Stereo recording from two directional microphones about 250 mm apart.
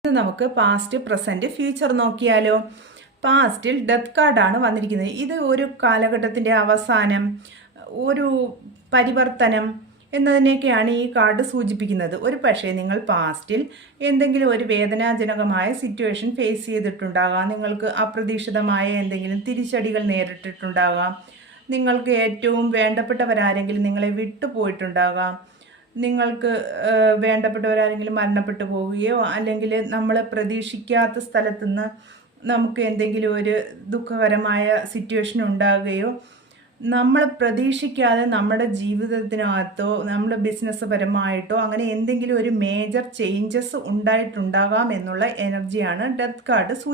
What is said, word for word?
ഇത് നമുക്ക് past, present, future നോക്കിയാലോ. പാസ്റ്റിൽ ഡെത്ത് കാർഡാണ് വന്നിരിക്കുന്നത്. ഇത് ഒരു കാലഘട്ടത്തിൻ്റെ അവസാനം, ഒരു പരിവർത്തനം എന്നതിനെയൊക്കെയാണ് ഈ കാർഡ് സൂചിപ്പിക്കുന്നത്. ഒരു പക്ഷേ നിങ്ങൾ പാസ്റ്റിൽ എന്തെങ്കിലും ഒരു വേദനാജനകമായ സിറ്റുവേഷൻ ഫേസ് ചെയ്തിട്ടുണ്ടാകാം. നിങ്ങൾക്ക് അപ്രതീക്ഷിതമായ എന്തെങ്കിലും തിരിച്ചടികൾ നേരിട്ടിട്ടുണ്ടാകാം. നിങ്ങൾക്ക് ഏറ്റവും വേണ്ടപ്പെട്ടവരാരെങ്കിലും നിങ്ങളെ വിട്ടുപോയിട്ടുണ്ടാകാം. നിങ്ങൾക്ക് വേണ്ടപ്പെട്ടവരാരെങ്കിലും മരണപ്പെട്ടു പോവുകയോ അല്ലെങ്കിൽ നമ്മൾ പ്രതീക്ഷിക്കാത്ത സ്ഥലത്തുനിന്ന് നമുക്ക് എന്തെങ്കിലും ഒരു ദുഃഖകരമായ സിറ്റുവേഷൻ ഉണ്ടാകുകയോ, നമ്മൾ പ്രതീക്ഷിക്കാതെ നമ്മുടെ ജീവിതത്തിനകത്തോ നമ്മുടെ ബിസിനസ് പരമായിട്ടോ അങ്ങനെ എന്തെങ്കിലും ഒരു മേജർ ചേഞ്ചസ് ഉണ്ടായിട്ടുണ്ടാകാം എന്നുള്ള എനർജിയാണ് ഡെത്ത് കാർഡ്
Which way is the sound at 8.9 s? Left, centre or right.
Right.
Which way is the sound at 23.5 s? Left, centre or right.
Right.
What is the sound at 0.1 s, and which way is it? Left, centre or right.
A woman's voice, right.